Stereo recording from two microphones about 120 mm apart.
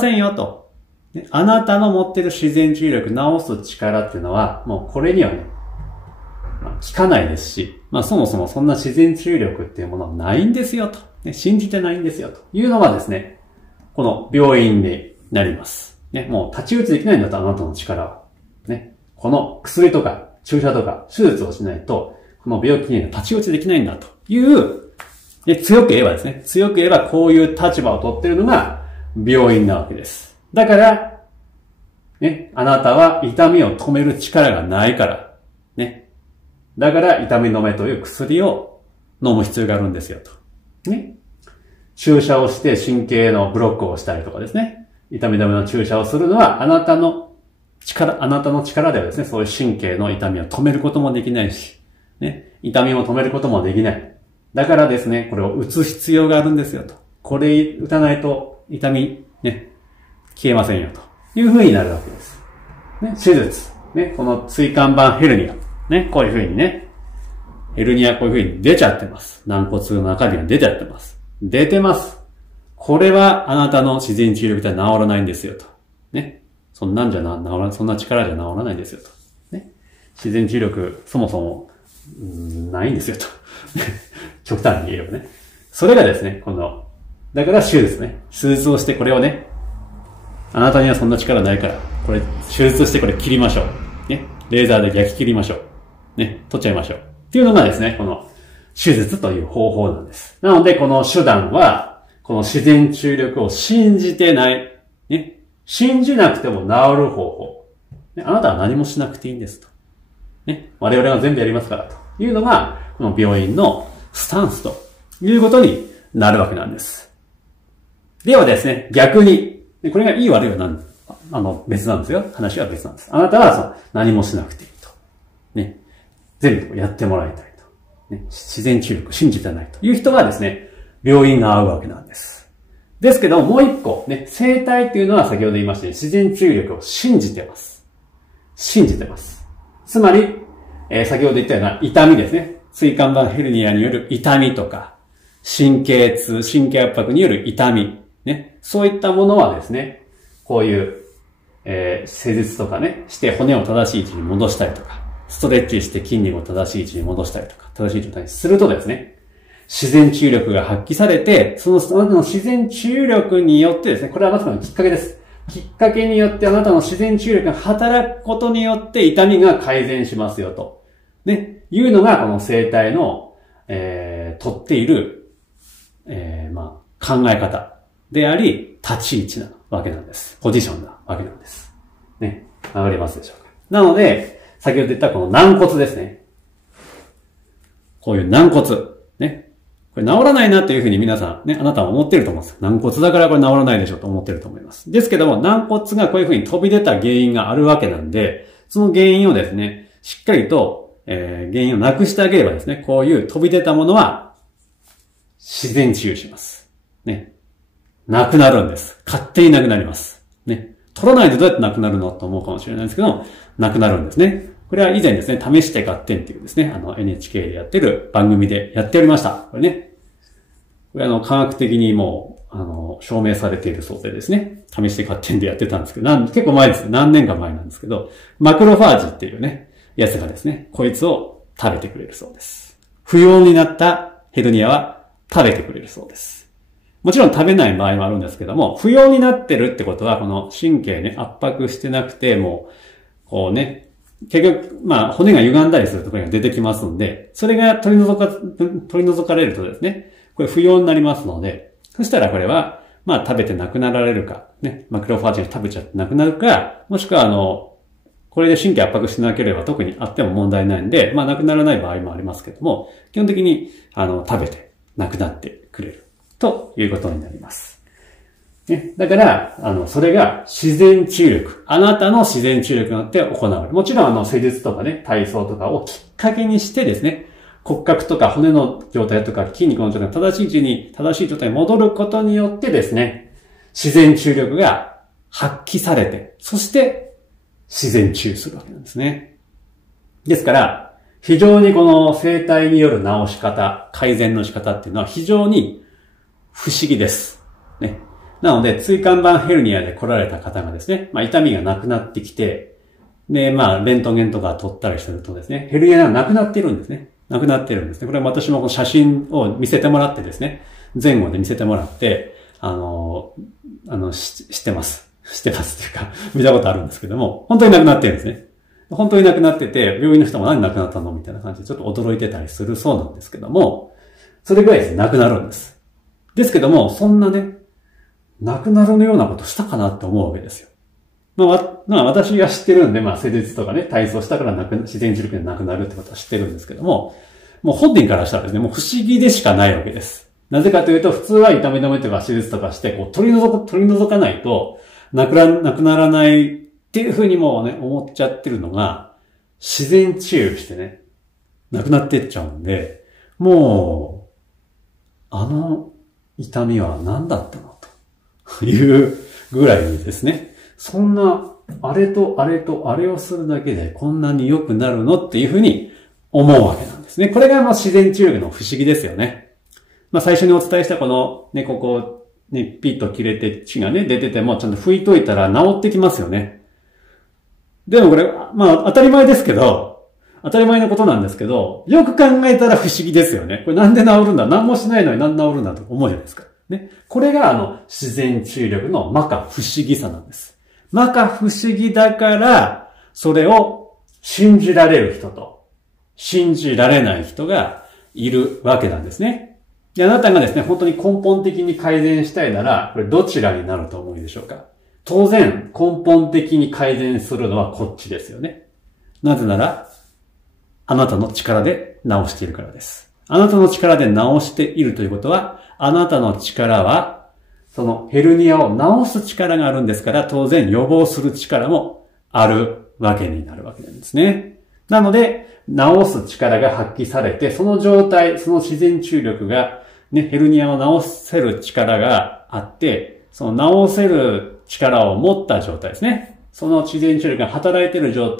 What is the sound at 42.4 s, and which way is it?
Speech, 30° left (ahead or behind).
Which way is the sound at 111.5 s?
30° left (ahead or behind).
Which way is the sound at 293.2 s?
40° left (ahead or behind).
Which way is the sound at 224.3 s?
55° left (ahead or behind).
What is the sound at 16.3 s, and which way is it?
Speech, 30° left (ahead or behind).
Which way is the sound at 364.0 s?
45° left (ahead or behind).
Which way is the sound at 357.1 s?
45° left (ahead or behind).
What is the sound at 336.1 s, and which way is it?
Speech, 50° left (ahead or behind).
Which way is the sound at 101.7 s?
Centre (ahead or behind).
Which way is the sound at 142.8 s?
55° left (ahead or behind).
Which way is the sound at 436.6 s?
40° left (ahead or behind).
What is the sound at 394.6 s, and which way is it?
A man's voice, 10° left (ahead or behind).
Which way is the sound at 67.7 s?
55° left (ahead or behind).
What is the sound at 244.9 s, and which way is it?
Speech, 55° left (ahead or behind).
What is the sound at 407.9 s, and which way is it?
Speech, 45° left (ahead or behind).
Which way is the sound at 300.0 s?
45° left (ahead or behind).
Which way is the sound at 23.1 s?
45° left (ahead or behind).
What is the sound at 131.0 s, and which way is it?
Speech, 15° left (ahead or behind).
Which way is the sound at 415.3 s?
50° left (ahead or behind).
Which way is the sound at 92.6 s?
55° left (ahead or behind).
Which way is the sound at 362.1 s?
15° left (ahead or behind).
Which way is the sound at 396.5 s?
50° left (ahead or behind).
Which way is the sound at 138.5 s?
40° left (ahead or behind).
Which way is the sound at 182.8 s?
35° left (ahead or behind).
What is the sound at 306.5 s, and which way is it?
Speech, 50° left (ahead or behind).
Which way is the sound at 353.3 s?
35° left (ahead or behind).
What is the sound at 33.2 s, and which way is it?
Speech, 30° left (ahead or behind).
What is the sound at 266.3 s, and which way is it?
Speech, 40° left (ahead or behind).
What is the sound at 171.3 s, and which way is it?
Speech, 50° left (ahead or behind).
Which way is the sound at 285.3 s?
50° left (ahead or behind).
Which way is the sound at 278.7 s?
45° left (ahead or behind).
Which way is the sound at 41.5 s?
30° left (ahead or behind).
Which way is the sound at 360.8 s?
40° left (ahead or behind).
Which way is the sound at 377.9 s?
45° left (ahead or behind).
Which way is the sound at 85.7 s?
35° left (ahead or behind).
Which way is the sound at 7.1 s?
45° left (ahead or behind).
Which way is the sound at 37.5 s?
25° left (ahead or behind).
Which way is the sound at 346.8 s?
50° left (ahead or behind).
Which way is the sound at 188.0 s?
55° left (ahead or behind).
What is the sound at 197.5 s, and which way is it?
Speech, 50° left (ahead or behind).